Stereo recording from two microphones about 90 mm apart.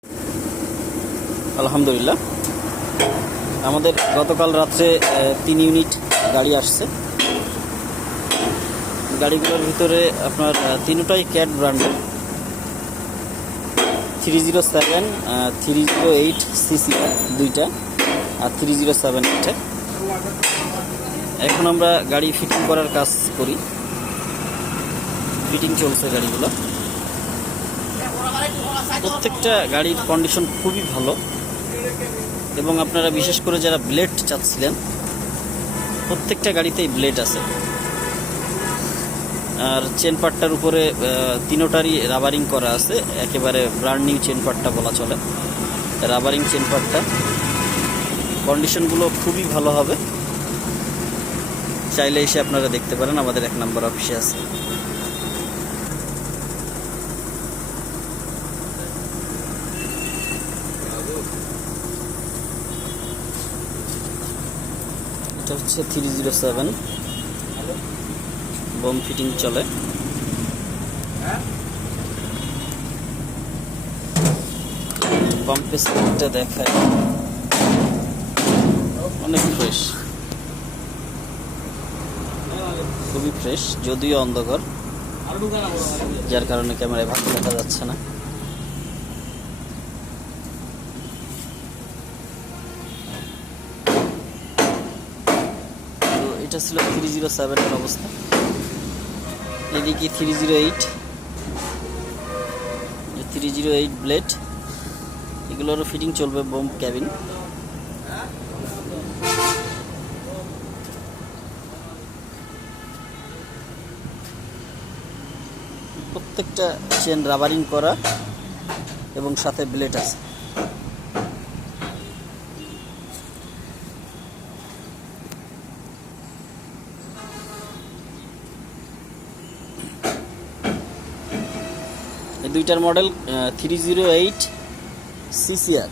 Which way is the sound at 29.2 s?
5° right (ahead or behind).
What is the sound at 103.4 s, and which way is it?
Speech, 25° right (ahead or behind).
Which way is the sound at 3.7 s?
35° right (ahead or behind).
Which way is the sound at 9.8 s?
25° right (ahead or behind).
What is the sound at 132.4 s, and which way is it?
Speech, 45° right (ahead or behind).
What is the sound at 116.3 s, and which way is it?
Speech, 45° right (ahead or behind).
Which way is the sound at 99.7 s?
35° right (ahead or behind).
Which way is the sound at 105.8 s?
20° right (ahead or behind).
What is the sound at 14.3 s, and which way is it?
Speech, 35° right (ahead or behind).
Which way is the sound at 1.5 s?
35° right (ahead or behind).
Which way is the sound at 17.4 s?
45° right (ahead or behind).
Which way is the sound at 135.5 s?
45° right (ahead or behind).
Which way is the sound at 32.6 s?
5° right (ahead or behind).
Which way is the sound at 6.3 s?
50° right (ahead or behind).